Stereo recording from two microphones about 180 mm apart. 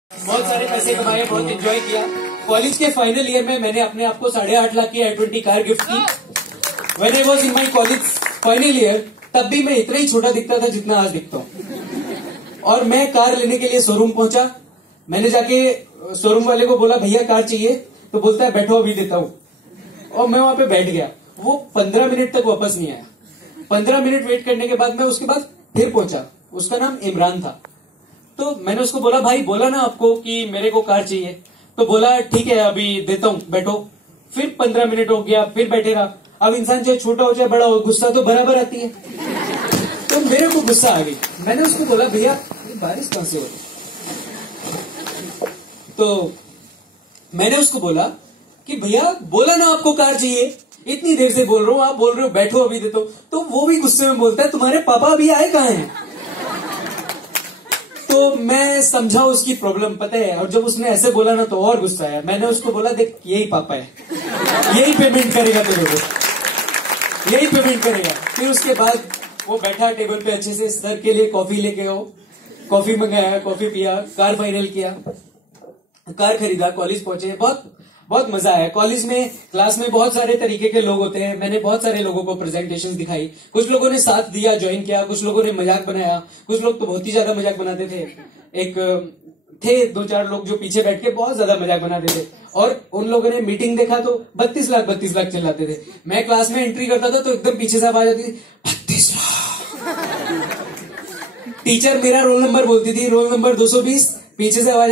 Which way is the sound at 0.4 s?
40° left (ahead or behind).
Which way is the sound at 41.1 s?
55° left (ahead or behind).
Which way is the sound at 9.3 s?
45° left (ahead or behind).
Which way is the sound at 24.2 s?
45° left (ahead or behind).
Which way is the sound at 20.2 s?
45° left (ahead or behind).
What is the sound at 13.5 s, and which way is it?
Speech, 20° left (ahead or behind).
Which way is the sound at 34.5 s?
30° left (ahead or behind).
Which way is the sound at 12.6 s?
45° left (ahead or behind).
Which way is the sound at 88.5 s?
40° left (ahead or behind).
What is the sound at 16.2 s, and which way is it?
Speech, 45° left (ahead or behind).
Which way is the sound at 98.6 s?
50° left (ahead or behind).